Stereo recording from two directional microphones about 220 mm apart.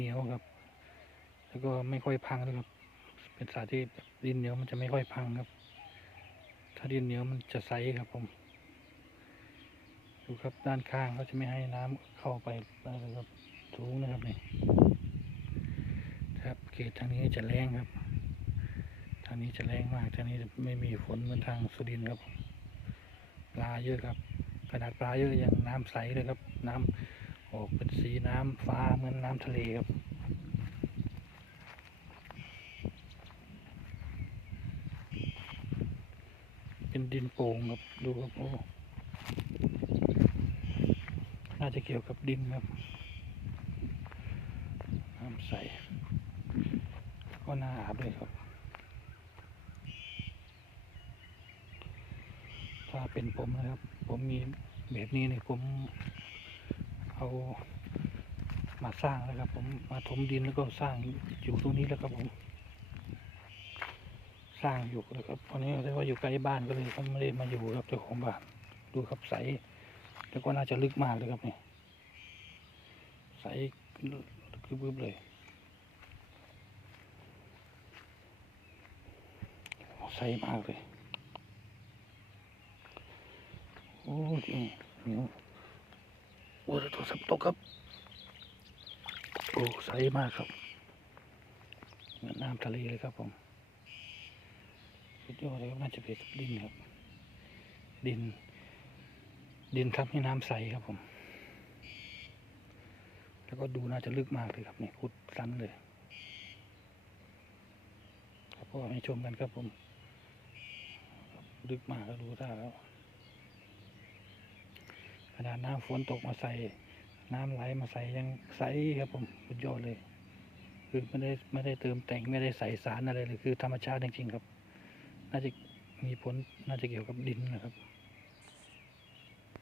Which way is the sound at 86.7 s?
25° right (ahead or behind).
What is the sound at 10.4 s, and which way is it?
Speech, centre (ahead or behind).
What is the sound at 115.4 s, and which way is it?
Speech, centre (ahead or behind).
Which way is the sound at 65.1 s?
Centre (ahead or behind).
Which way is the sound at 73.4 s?
5° left (ahead or behind).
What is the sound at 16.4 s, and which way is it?
Speech, centre (ahead or behind).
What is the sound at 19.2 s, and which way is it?
Speech, 5° left (ahead or behind).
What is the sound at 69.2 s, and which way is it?
Speech, centre (ahead or behind).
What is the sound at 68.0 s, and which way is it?
Speech, 15° left (ahead or behind).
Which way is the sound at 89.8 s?
5° right (ahead or behind).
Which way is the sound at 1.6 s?
10° left (ahead or behind).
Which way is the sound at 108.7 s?
15° left (ahead or behind).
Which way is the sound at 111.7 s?
10° left (ahead or behind).